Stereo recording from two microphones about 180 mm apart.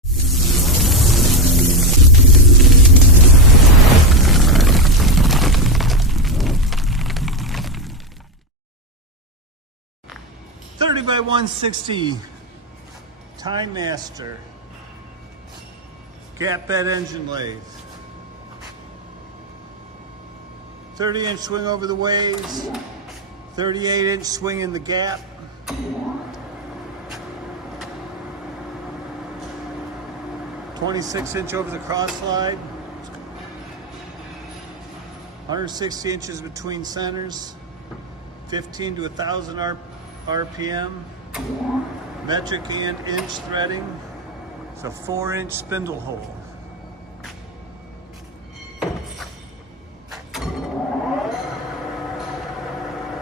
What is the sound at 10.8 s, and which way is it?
A man's voice, 25° right (ahead or behind).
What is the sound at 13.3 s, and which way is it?
A man's voice, 25° right (ahead or behind).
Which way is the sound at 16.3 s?
20° right (ahead or behind).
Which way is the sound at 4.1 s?
Centre (ahead or behind).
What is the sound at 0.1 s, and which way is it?
Music, centre (ahead or behind).